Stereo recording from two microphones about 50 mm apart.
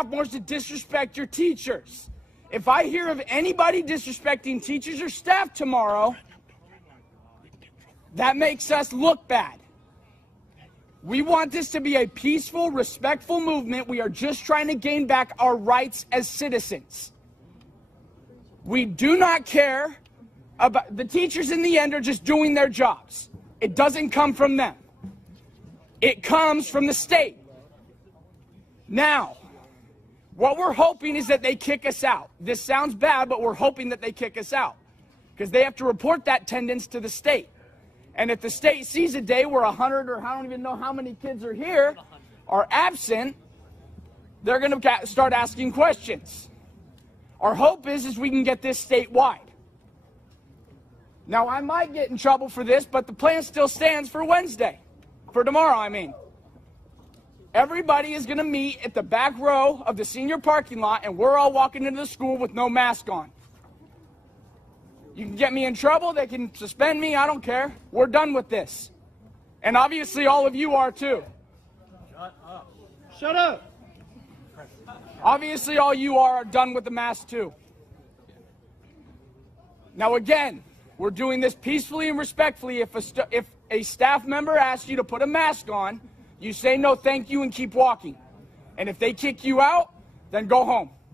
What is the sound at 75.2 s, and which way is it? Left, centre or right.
A man's voice, centre.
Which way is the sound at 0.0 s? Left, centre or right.
Centre.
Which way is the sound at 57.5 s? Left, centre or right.
Centre.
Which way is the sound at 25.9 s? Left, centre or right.
Centre.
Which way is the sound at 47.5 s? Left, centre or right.
Centre.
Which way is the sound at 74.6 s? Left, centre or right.
Left.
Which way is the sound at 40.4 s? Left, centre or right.
Left.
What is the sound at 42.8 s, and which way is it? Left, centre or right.
Speech, centre.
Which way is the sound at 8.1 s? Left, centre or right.
Centre.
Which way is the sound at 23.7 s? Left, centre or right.
Centre.